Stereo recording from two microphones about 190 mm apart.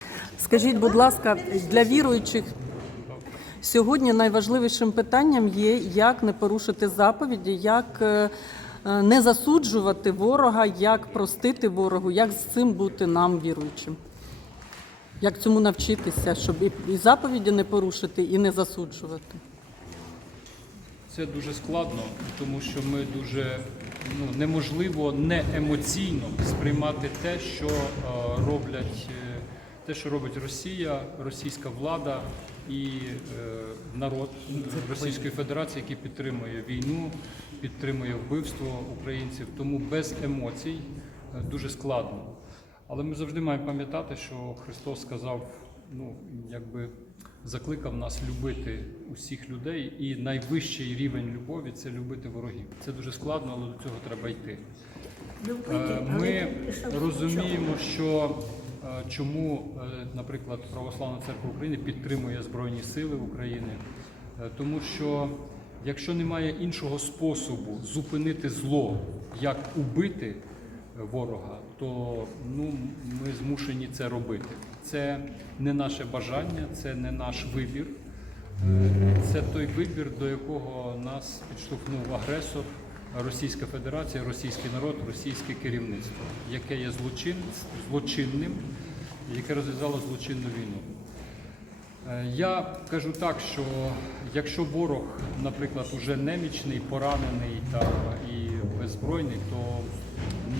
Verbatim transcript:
Скажіть, будь ласка, для віруючих сьогодні найважливішим питанням є, як не порушити заповіді, як не засуджувати ворога, як простити ворогу, як з цим бути нам, віруючим. Як цьому навчитися, щоб і заповіді не порушити, і не засуджувати? Це дуже складно, тому що ми дуже ну, неможливо не емоційно сприймати те, що е, роблять, те, що робить Росія, російська влада і е, народ Російської Федерації, який підтримує війну, підтримує вбивство українців. Тому без емоцій е, дуже складно. Але ми завжди маємо пам'ятати, що Христос сказав, ну, якби закликав нас любити усіх людей, і найвищий рівень любові – це любити ворогів. Це дуже складно, але до цього треба йти. Ми розуміємо, що чому, наприклад, Православна Церква України підтримує Збройні Сили України, тому що якщо немає іншого способу зупинити зло, як убити ворога, то ну, ми змушені це робити. Це не наше бажання, це не наш вибір. Це той вибір, до якого нас підштовхнув агресор, Російська Федерація, російський народ, російське керівництво, яке є злочин, злочинним, яке розв'язало злочинну війну. Я кажу так, що якщо ворог, наприклад, уже немічний, поранений та і беззбройний, то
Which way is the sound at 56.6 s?
10° left (ahead or behind).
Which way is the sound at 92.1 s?
5° right (ahead or behind).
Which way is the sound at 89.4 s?
5° right (ahead or behind).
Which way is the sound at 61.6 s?
5° right (ahead or behind).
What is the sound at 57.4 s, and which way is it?
A man's voice, 5° right (ahead or behind).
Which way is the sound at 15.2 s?
25° left (ahead or behind).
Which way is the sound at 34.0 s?
5° right (ahead or behind).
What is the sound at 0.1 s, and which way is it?
A woman's voice, 10° left (ahead or behind).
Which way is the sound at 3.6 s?
20° left (ahead or behind).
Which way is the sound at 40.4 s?
5° right (ahead or behind).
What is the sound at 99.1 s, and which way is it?
Speech, 5° right (ahead or behind).